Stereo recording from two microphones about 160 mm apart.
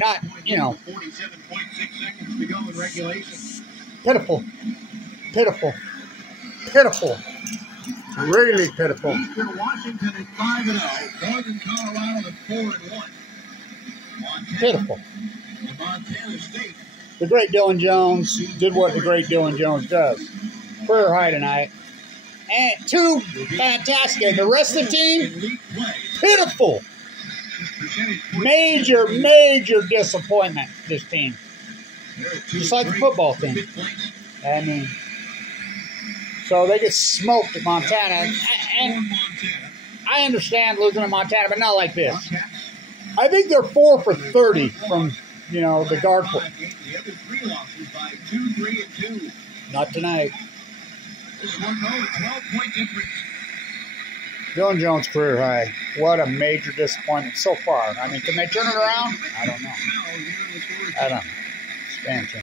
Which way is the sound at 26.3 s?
45° right (ahead or behind).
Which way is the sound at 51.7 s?
55° right (ahead or behind).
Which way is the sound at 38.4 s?
25° right (ahead or behind).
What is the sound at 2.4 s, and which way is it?
Speech, 50° right (ahead or behind).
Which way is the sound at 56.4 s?
20° right (ahead or behind).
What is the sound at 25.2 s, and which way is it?
Speech, 35° right (ahead or behind).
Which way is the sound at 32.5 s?
45° right (ahead or behind).